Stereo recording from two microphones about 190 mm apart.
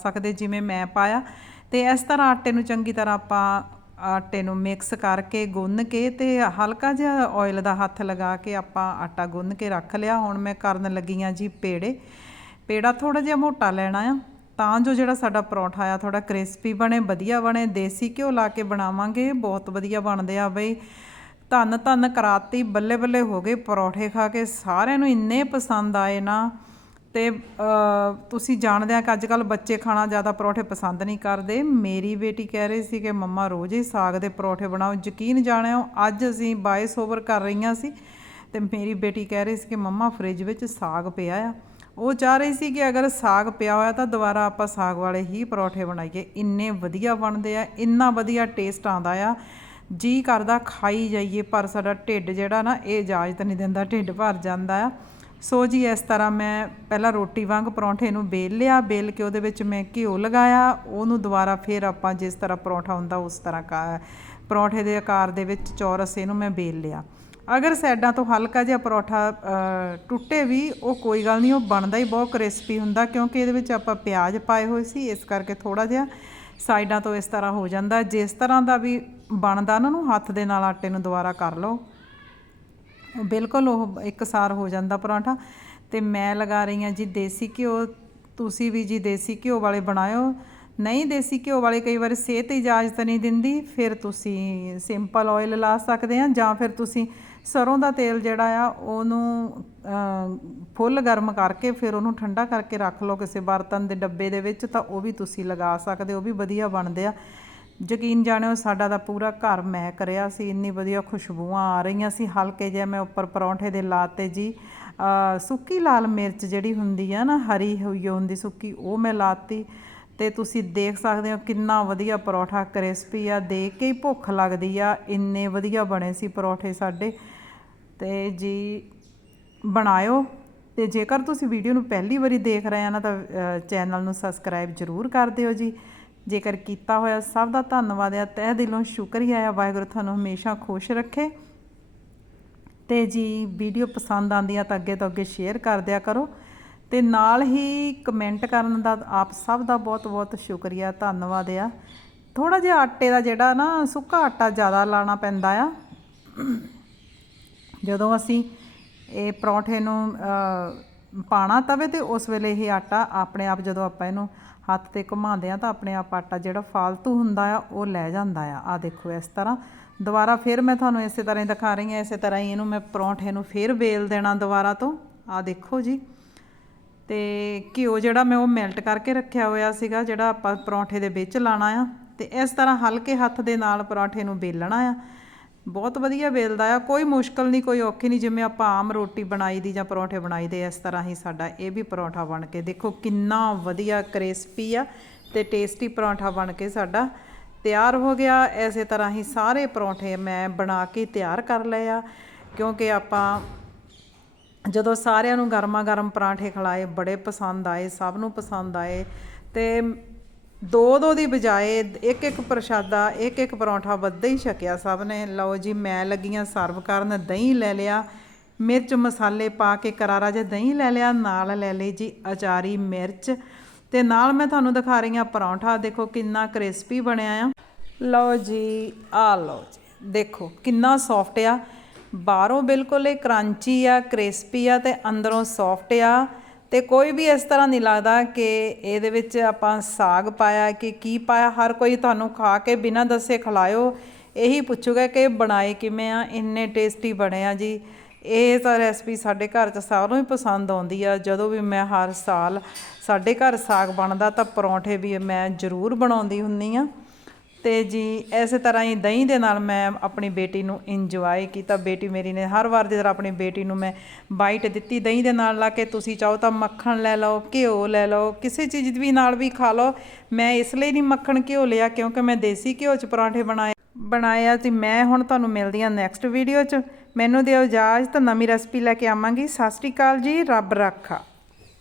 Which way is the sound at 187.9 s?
Centre (ahead or behind).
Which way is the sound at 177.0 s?
Centre (ahead or behind).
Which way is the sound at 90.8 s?
5° right (ahead or behind).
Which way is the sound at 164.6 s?
15° right (ahead or behind).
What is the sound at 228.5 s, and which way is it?
Speech, 10° left (ahead or behind).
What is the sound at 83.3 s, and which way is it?
A woman's voice, centre (ahead or behind).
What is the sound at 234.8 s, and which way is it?
A woman's voice, centre (ahead or behind).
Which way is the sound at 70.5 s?
Centre (ahead or behind).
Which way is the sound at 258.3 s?
Centre (ahead or behind).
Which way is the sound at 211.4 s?
Centre (ahead or behind).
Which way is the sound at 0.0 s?
Centre (ahead or behind).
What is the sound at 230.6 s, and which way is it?
Speech, centre (ahead or behind).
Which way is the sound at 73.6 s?
5° right (ahead or behind).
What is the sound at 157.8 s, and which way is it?
A woman's voice, 20° right (ahead or behind).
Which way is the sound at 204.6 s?
Centre (ahead or behind).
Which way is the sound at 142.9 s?
10° right (ahead or behind).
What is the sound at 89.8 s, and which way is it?
Speech, 15° right (ahead or behind).